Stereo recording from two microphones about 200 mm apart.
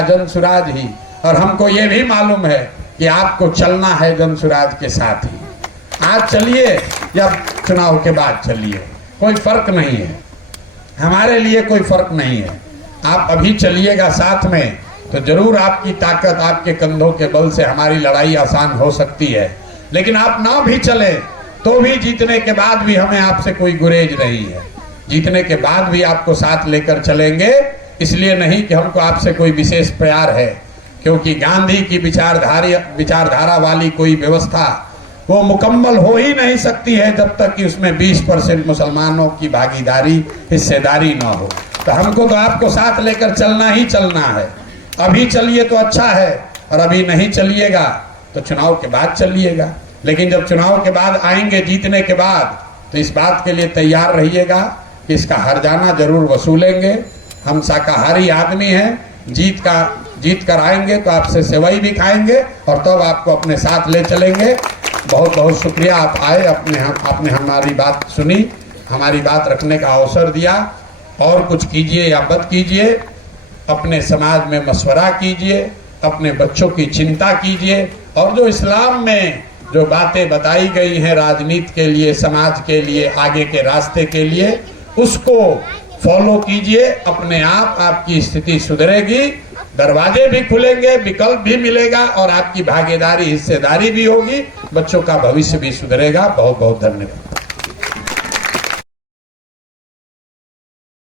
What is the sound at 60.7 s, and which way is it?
A man's voice, 60° left (ahead or behind).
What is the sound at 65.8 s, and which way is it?
A man's voice, 60° left (ahead or behind).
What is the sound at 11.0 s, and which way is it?
A man's voice, 60° left (ahead or behind).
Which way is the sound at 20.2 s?
60° left (ahead or behind).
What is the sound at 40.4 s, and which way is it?
A man's voice, 60° left (ahead or behind).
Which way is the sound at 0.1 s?
60° left (ahead or behind).